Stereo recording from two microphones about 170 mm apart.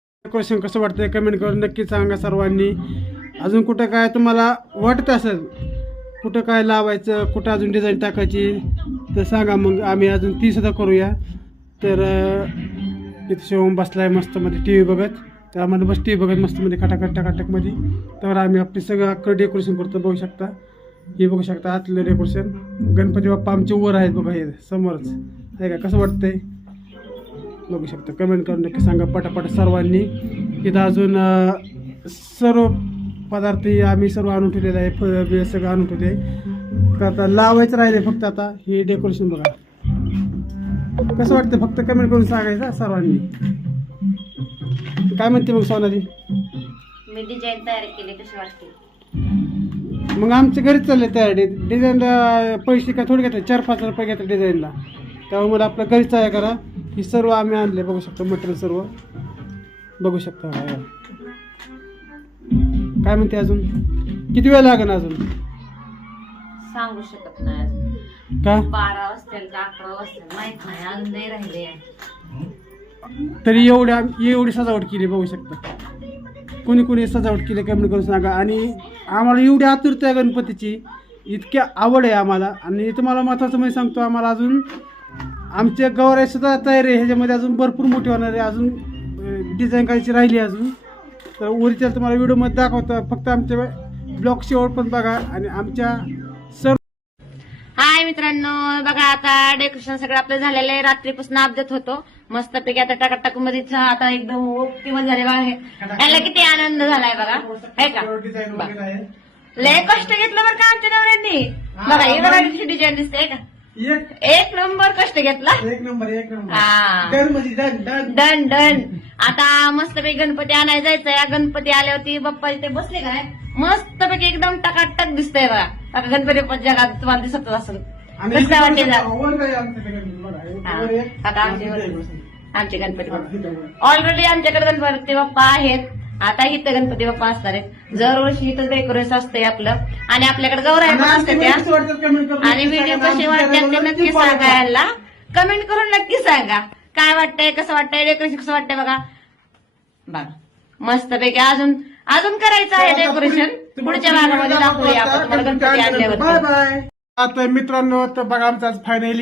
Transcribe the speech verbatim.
Question कसं वाटतंय comment करून नक्की सांगा सर्वांनी. अजून कुठं काय तुम्हाला वाटत असेल, कुठं काय लावायचं, कुठं अजून डिझाईन टाकायची तर सांगा, मग आम्ही अजून ती सुद्धा करूया. तर इथं शिवम बसलाय मस्तमध्ये टी व्ही बघत, तर आम्हाला बस टी व्ही बघत मस्तमध्ये खटाखट टकाटकमध्ये. तर आम्ही आपली सगळं अख्खं डेकोरेशन करतो. बघू शकता, हे बघू शकता आतलं डेकोरेशन. गणपती बाप्पा आमचे वर आहेत बघा, हे समोरच आहे का, कसं वाटतंय बघू शकता. कमेंट करून नक्की सांगा पटापट सर्वांनी. इथं अजून सर्व पदार्थ आम्ही सर्व आणून ठेवलेलं आहे, फळ बिळ सगळं आणून ठेवले. तर आता लावायचं राहिले फक्त. आता हे डेकोरेशन बघा कसं वाटतं, फक्त कमेंट करून सांगायचं सर्वांनी. काय म्हणते मग सोनाली? मी डिझाईन तयार केले, कशी वाटते? मग आमच्या घरीच चालले तयार. डिझाईनला पैसे काय थोडे घेतले, चार पाच रुपये घेतले डिझाईनला. त्यामुळे मला आपलं घरीच तयार करा. ही सर्व आम्ही आणले बघू शकता, मटेरियल सर्व बघू शकता. काय म्हणते अजून किती वेळ लागेल? अजून सांगू शकत नाही का, बारा वाजतील का अकरा वाजतील माहित नाही, अजून नाही राहिले. तरी एवढ्या एवढी सजावट केली बघू शकता. कोणी कोणी सजावट केली कमेंट करून सांगा. आणि आम्हाला एवढी आतुरता आहे गणपतीची, इतक्या आवड आहे आम्हाला. आणि तुम्हाला महत्त्वाचं मी सांगतो, आम्हाला अजून आमच्या गौराई सुद्धा तयारी आहे, ह्याच्यामध्ये अजून भरपूर मोठी होणार आहे. अजून डिझाईन करायची राहिली अजून, तर ओरिजिनल तुम्हाला व्हिडिओमध्ये दाखवतो. फक्त आमच्या ब्लॉग शेवट पण बघा. आणि आमच्या सर्व हाय मित्रांनो, बघा आता डेकोरेशन सगळं आपलं झालेलं आहे. रात्रीपासून अपडेट होतो मस्तपैकी. आता टाकाटाक मध्ये आता एकदम ओपटीमध्ये झाले बघा. याला किती आनंद झालाय बघा, आहे का? लय कष्ट घेतलं बरं का आमच्या नवऱ्यांनी. बघा हे बघा कशी डिझाईन दिसते का, एक नंबर कष्ट घेतला. एक नंबर एक नंबर हा डन डन. आता मस्तपैकी गणपती आणायला जायचंय. गणपती आल्यावरती बाप्पा इथे बसले काय मस्तपैकी एकदम टकाटक दिसतंय बघा. आता गणपती जगात तुम्हाला दिसत असेल कसं वाटते. आमचे गणपती ऑलरेडी आमच्याकडे गणपती बाप्पा आहेत. आता इथं गणपती बाप्पा असणार आहेत. दरवर्षी इथं डेकोरेशन असतंय आपलं. आणि आपल्याकडे गौराई पण असते त्या. आणि व्हिडिओ कशी वाटतात ते नक्की सांगा, याला कमेंट करून नक्की सांगा. काय वाटतंय, कसं वाटतंय, डेकोरेशन कसं वाटतंय बघा. बघा मस्तपैकी अजून अजून करायचं आहे डेकोरेशन. पुढच्या भागामध्ये दाखवूया आपण तुम्हाला गणपती आणल्यावर. आता मित्रांनो तर बघा आमचा फायनली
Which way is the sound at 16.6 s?
10° left (ahead or behind).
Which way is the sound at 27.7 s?
Centre (ahead or behind).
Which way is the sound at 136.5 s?
10° left (ahead or behind).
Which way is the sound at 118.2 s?
10° left (ahead or behind).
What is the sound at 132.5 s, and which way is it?
A woman's voice, 10° left (ahead or behind).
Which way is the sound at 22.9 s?
Centre (ahead or behind).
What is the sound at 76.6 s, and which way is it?
A man's voice, centre (ahead or behind).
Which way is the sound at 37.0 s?
15° left (ahead or behind).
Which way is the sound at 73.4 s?
5° left (ahead or behind).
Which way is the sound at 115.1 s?
10° left (ahead or behind).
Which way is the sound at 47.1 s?
Centre (ahead or behind).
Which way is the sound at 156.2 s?
15° right (ahead or behind).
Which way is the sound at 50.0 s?
Centre (ahead or behind).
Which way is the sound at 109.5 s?
10° left (ahead or behind).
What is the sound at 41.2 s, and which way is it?
A woman's voice, 20° left (ahead or behind).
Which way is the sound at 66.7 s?
Centre (ahead or behind).